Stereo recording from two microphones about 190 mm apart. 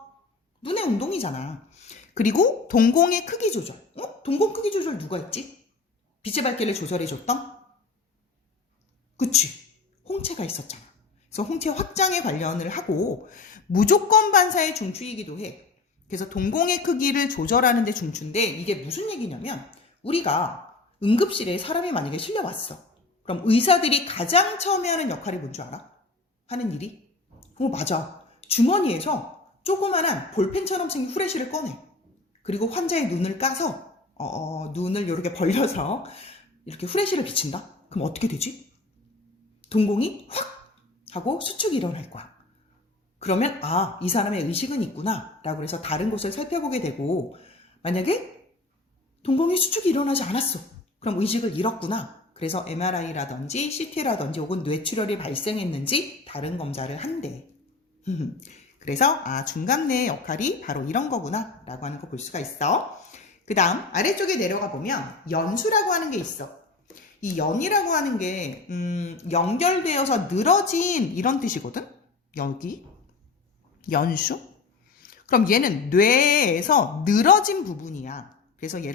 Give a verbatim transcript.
눈의 운동이잖아. 그리고 동공의 크기 조절. 어? 동공 크기 조절 누가 했지? 빛의 밝기를 조절해줬던? 그치? 홍채가 있었잖아. 그래서 홍채 확장에 관련을 하고 무조건 반사의 중추이기도 해. 그래서 동공의 크기를 조절하는 데 중추인데 이게 무슨 얘기냐면 우리가 응급실에 사람이 만약에 실려왔어. 그럼 의사들이 가장 처음에 하는 역할이 뭔 줄 알아? 하는 일이? 어, 맞아. 주머니에서 조그만한 볼펜처럼 생긴 후레쉬를 꺼내. 그리고 환자의 눈을 까서 어, 어, 눈을 이렇게 벌려서 이렇게 후레쉬를 비친다? 그럼 어떻게 되지? 동공이 확 하고 수축이 일어날 거야. 그러면 아, 이 사람의 의식은 있구나 라고 해서 다른 곳을 살펴보게 되고 만약에 동공이 수축이 일어나지 않았어. 그럼 의식을 잃었구나. 그래서 엠알아이라든지 씨티라든지 혹은 뇌출혈이 발생했는지 다른 검사를 한대. 그래서 아, 중간뇌의 역할이 바로 이런 거구나 라고 하는 거 볼 수가 있어. 그 다음 아래쪽에 내려가 보면 연수라고 하는 게 있어. 이 연이라고 하는 게 음, 연결되어서 늘어진 이런 뜻이거든. 여기 연수. 그럼 얘는 뇌에서 늘어진 부분이야. 그래서 얘를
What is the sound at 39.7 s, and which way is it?
Speech, 30° left (ahead or behind).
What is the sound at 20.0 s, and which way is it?
A woman's voice, 30° left (ahead or behind).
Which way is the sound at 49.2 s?
30° left (ahead or behind).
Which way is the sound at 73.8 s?
50° left (ahead or behind).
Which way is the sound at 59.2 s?
40° left (ahead or behind).